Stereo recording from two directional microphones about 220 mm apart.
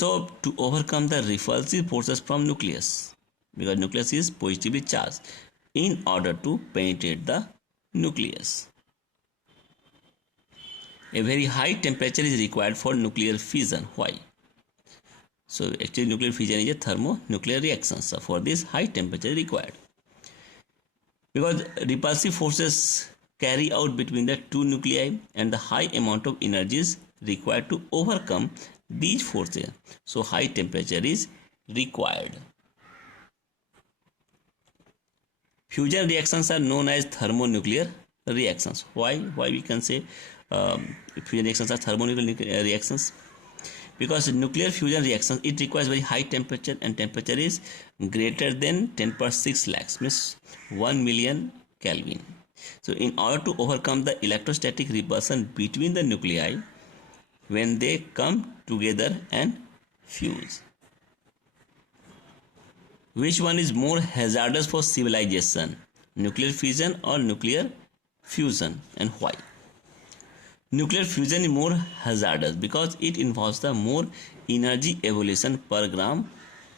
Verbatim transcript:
stop to overcome the repulsive forces from nucleus, because nucleus is positively charged, in order to penetrate the nucleus. A very high temperature is required for nuclear fission. Why? So actually nuclear fission is a thermonuclear reaction. So for this high temperature required, because repulsive forces carry out between the two nuclei, and the high amount of energy is required to overcome these forces. So high temperature is required. Fusion reactions are known as thermonuclear reactions. Why? Why we can say um, fusion reactions are thermonuclear reactions? Because nuclear fusion reactions, it requires very high temperature, and temperature is greater than ten power six lakhs, means one million Kelvin. So in order to overcome the electrostatic repulsion between the nuclei when they come together and fuse. Which one is more hazardous for civilization, nuclear fission or nuclear fusion, and why? Nuclear fusion is more hazardous because it involves the more energy evolution per gram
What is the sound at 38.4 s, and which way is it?
Speech, 45° left (ahead or behind).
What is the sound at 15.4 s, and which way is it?
Speech, 50° left (ahead or behind).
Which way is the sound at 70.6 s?
50° left (ahead or behind).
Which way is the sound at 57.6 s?
45° left (ahead or behind).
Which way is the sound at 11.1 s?
50° left (ahead or behind).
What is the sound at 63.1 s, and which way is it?
A man's voice, 50° left (ahead or behind).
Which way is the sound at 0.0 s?
50° left (ahead or behind).